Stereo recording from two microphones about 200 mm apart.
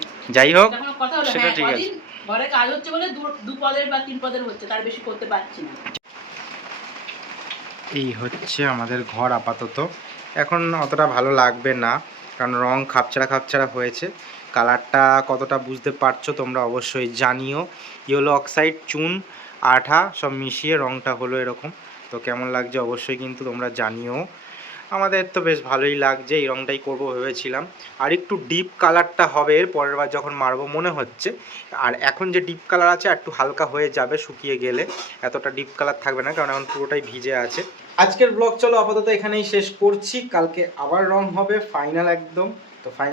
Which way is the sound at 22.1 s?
10° left (ahead or behind).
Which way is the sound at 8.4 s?
5° left (ahead or behind).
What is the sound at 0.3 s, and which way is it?
Speech, 5° left (ahead or behind).